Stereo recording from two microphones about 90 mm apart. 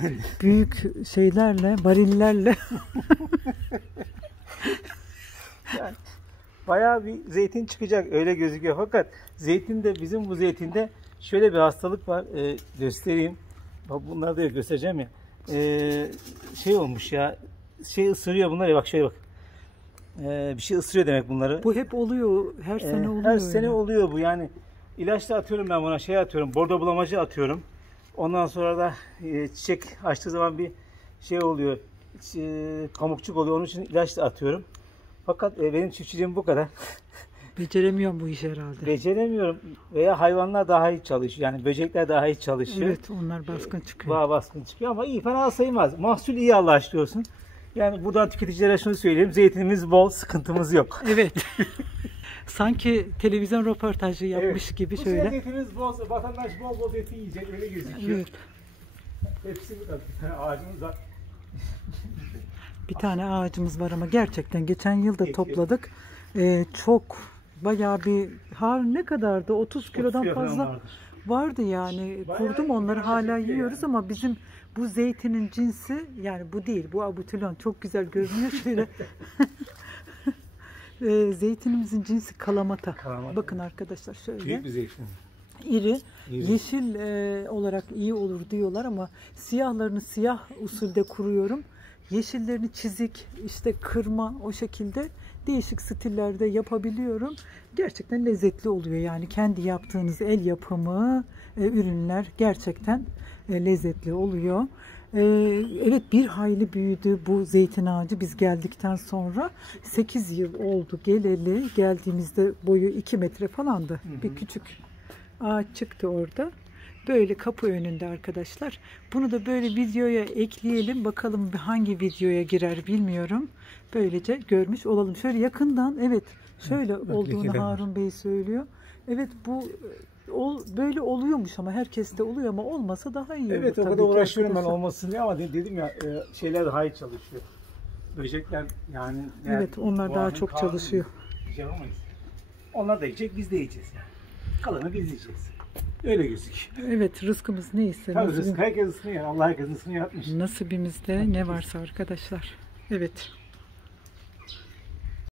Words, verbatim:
Büyük şeylerle, varillerle. Yani bayağı bir zeytin çıkacak öyle gözüküyor. Fakat zeytinde, bizim bu zeytinde şöyle bir hastalık var. Ee, göstereyim. Bak bunları da göstereceğim ya. Ee, şey olmuş ya. Şey ısırıyor bunlar ya, bak şöyle bak. Ee, bir şey ısırıyor demek bunları. Bu hep oluyor. Her sene ee, oluyor. Her sene yani. oluyor bu yani. İlaçla atıyorum ben buna, şey atıyorum. Bordo bulamacı atıyorum. Ondan sonra da e, çiçek açtığı zaman bir şey oluyor. E, pamukçuk oluyor. Onun için ilaçla atıyorum. Fakat e, benim çiftçiliğim bu kadar. Beceremiyorum bu işi herhalde. Beceremiyorum. Veya hayvanlar daha iyi çalışıyor. Yani böcekler daha iyi çalışıyor. Evet, onlar baskın çıkıyor. Daha baskın çıkıyor ama iyi, fena sayılmaz. Mahsul iyi, Allah'a şükür olsun. Yani buradan tüketicilere şunu söyleyeyim. Zeytinimiz bol, sıkıntımız yok. Evet. Sanki televizyon röportajı yapmış evet. gibi bu şöyle. Bu zeytinimiz bol, vatandaş bol bol zeytin yiyecek, öyle gözüküyor. Evet. Hepsi bu kadar. Bir tane ağacımız var. Bir tane ağacımız var ama gerçekten geçen yıl da topladık. Ee, çok bayağı bir, har ne kadardı? otuz kilodan fazla vardı yani. Bayağı kurdum onları, hala yiyoruz yani. Ama bizim bu zeytinin cinsi yani bu değil. Bu abutilon çok güzel görünüyor şöyle. e, zeytinimizin cinsi kalamata. Kalamata. Bakın arkadaşlar şöyle. Büyük bir zeytin. İri, İri. yeşil e, olarak iyi olur diyorlar ama siyahlarını siyah usulde kuruyorum. Yeşillerini çizik, işte kırma, o şekilde değişik stillerde yapabiliyorum. Gerçekten lezzetli oluyor yani. Kendi yaptığınız el yapımı e, ürünler gerçekten e, lezzetli oluyor. E, evet, bir hayli büyüdü bu zeytin ağacı biz geldikten sonra. sekiz yıl oldu geleli. Geldiğimizde boyu iki metre falandı. Hı hı. Bir küçük ağaç çıktı orada. Böyle kapı önünde arkadaşlar. Bunu da böyle videoya ekleyelim. Bakalım hangi videoya girer bilmiyorum. Böylece görmüş olalım. Şöyle yakından, evet, şöyle Bak, olduğunu Harun Bey söylüyor. Evet, bu o, böyle oluyormuş ama herkeste oluyor ama olmasa daha iyi olur. Evet, o kadar uğraşıyorum ben olmasın diye ama dedim ya, şeyler daha iyi çalışıyor. Böcekler yani. Evet, onlar daha çok çalışıyor. Onlar da yiyecek, biz de yiyeceğiz yani. Kalanı biz yiyeceğiz. Öyle gözüküyor. Evet, rızkımız neyse. Tabii rızkı, herkes ısınıyor. Allah herkesin ısını yapmış. Nasibimizde ne varsa arkadaşlar. Evet.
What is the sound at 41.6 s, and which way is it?
Speech, 75° left (ahead or behind).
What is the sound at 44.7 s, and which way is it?
Speech, 80° left.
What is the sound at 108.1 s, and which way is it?
Speech, 30° left (ahead or behind).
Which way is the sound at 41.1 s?
85° left.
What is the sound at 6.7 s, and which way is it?
Speech, 20° left (ahead or behind).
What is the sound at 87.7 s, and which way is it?
Speech, 65° left (ahead or behind).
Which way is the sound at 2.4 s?
10° left (ahead or behind).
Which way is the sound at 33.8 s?
70° left (ahead or behind).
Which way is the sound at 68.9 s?
20° right (ahead or behind).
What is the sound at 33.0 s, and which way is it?
Speech, 35° right (ahead or behind).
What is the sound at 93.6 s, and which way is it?
Speech, 20° left (ahead or behind).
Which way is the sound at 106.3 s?
35° left (ahead or behind).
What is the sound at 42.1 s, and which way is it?
Speech, 85° left.